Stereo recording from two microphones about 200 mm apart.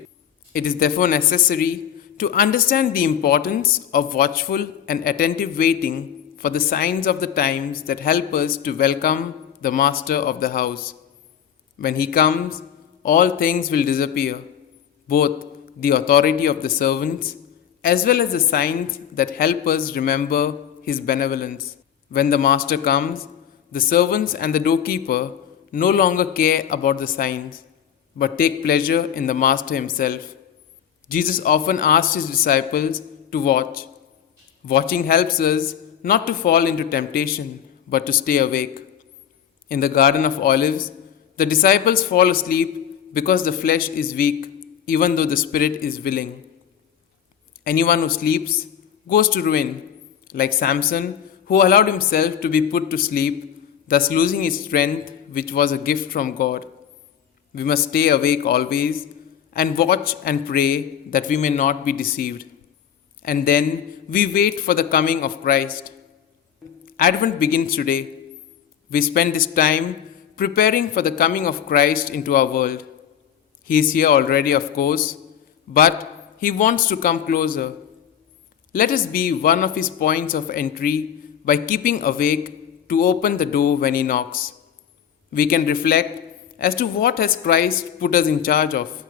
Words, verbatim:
It is therefore necessary to understand the importance of watchful and attentive waiting for the signs of the times that help us to welcome the master of the house. When he comes, all things will disappear, both the authority of the servants as well as the signs that help us remember his benevolence. When the master comes, the servants and the doorkeeper no longer care about the signs, but take pleasure in the master himself. Jesus often asked his disciples to watch. Watching helps us not to fall into temptation, but to stay awake. In the Garden of Olives, the disciples fall asleep because the flesh is weak, even though the spirit is willing. Anyone who sleeps goes to ruin, like Samson, who allowed himself to be put to sleep, thus losing his strength, which was a gift from God. We must stay awake always and watch and pray that we may not be deceived. And then we wait for the coming of Christ. Advent begins today. We spend this time preparing for the coming of Christ into our world. He is here already, of course, but he wants to come closer. Let us be one of his points of entry by keeping awake to open the door when he knocks. We can reflect as to what has Christ put us in charge of.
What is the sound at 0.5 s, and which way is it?
Speech, 45° left (ahead or behind).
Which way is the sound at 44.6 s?
45° left (ahead or behind).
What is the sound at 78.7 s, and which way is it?
A man's voice, 45° left (ahead or behind).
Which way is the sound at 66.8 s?
45° left (ahead or behind).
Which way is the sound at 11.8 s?
45° left (ahead or behind).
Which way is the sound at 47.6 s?
45° left (ahead or behind).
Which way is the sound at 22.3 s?
45° left (ahead or behind).